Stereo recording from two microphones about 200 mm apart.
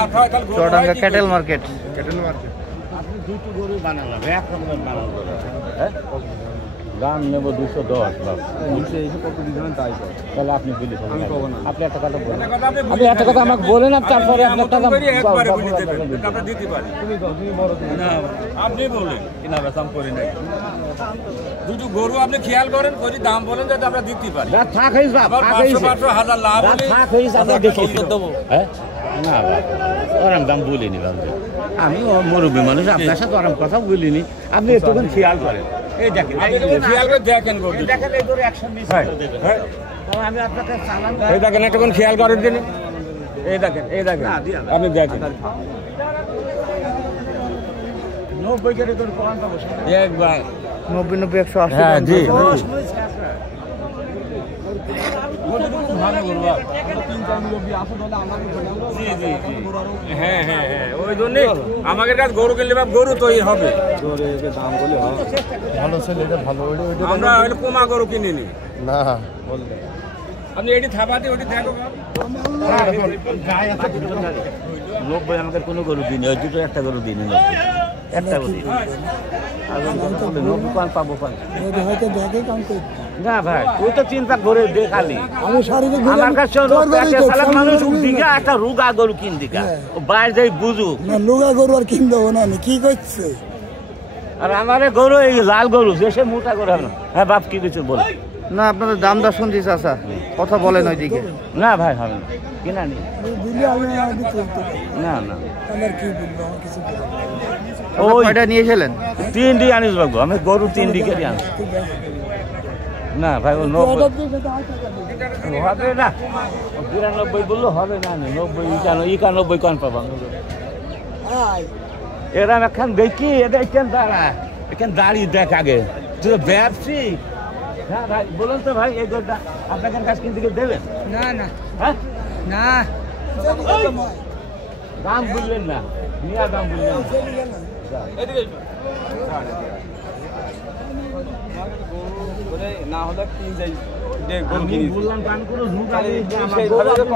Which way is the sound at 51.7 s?
20° left (ahead or behind).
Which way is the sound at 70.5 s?
30° left (ahead or behind).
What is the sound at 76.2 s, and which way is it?
A man's voice, 20° left (ahead or behind).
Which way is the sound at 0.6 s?
10° right (ahead or behind).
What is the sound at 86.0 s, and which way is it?
Speech, 10° left (ahead or behind).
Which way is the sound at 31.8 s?
55° right (ahead or behind).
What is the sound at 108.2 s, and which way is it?
A man's voice, 5° right (ahead or behind).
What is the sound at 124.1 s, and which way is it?
A man's voice, 45° left (ahead or behind).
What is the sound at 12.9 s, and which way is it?
Speech, 25° right (ahead or behind).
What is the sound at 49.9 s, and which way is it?
A man's voice, 60° left (ahead or behind).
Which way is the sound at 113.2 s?
Centre (ahead or behind).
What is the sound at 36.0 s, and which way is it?
Speech, 60° right (ahead or behind).